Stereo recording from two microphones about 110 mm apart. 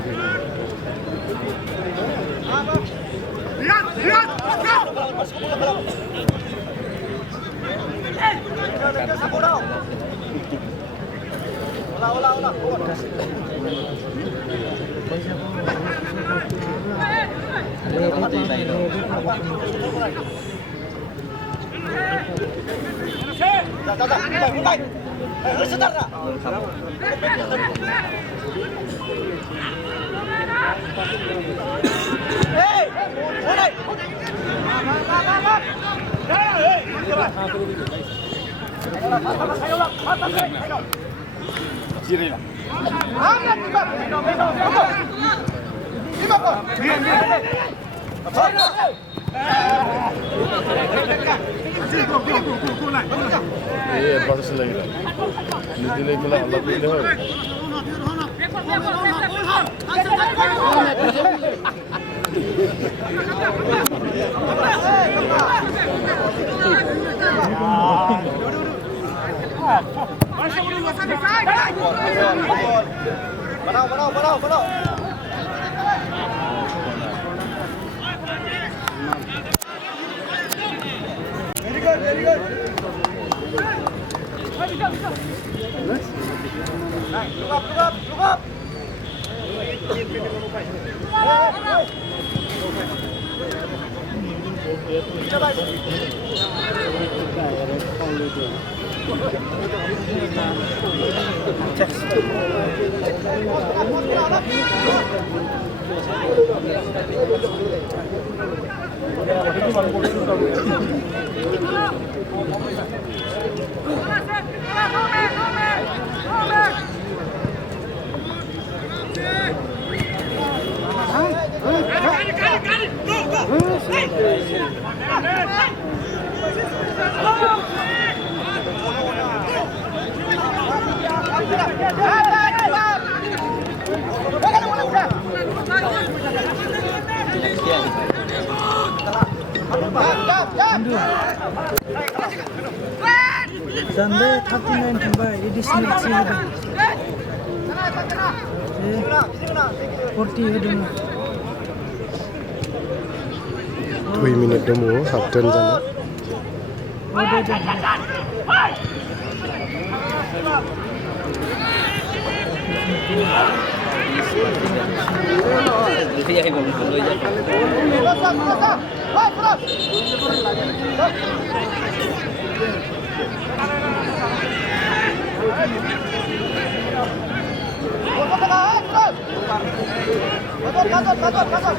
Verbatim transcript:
Bắt đầu, bắt đầu, bắt đầu. Very good, very good. Nice. Look up, look up, look up. Sunday thirty-nine number eighty six forty two minute demo half ten jana Masuk, masuk, masuk, masuk.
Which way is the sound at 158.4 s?
10° right (ahead or behind).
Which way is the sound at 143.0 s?
5° right (ahead or behind).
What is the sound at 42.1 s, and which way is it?
Speech, 50° left (ahead or behind).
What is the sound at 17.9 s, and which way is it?
Chatter, 50° left (ahead or behind).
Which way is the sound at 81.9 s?
35° right (ahead or behind).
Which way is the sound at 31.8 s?
30° right (ahead or behind).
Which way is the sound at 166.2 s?
55° left (ahead or behind).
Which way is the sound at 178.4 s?
40° right (ahead or behind).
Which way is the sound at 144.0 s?
50° left (ahead or behind).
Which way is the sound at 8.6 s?
40° left (ahead or behind).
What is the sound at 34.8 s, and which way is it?
Speech, 30° right (ahead or behind).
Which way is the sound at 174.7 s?
5° left (ahead or behind).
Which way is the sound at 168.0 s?
40° right (ahead or behind).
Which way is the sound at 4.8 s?
50° left (ahead or behind).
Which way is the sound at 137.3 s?
45° left (ahead or behind).